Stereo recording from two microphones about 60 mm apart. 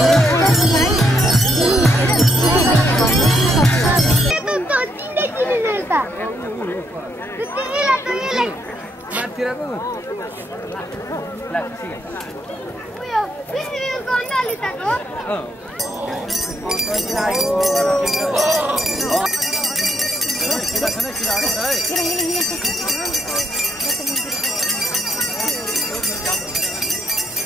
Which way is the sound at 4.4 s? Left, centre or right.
Centre.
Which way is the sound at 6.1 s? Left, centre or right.
Left.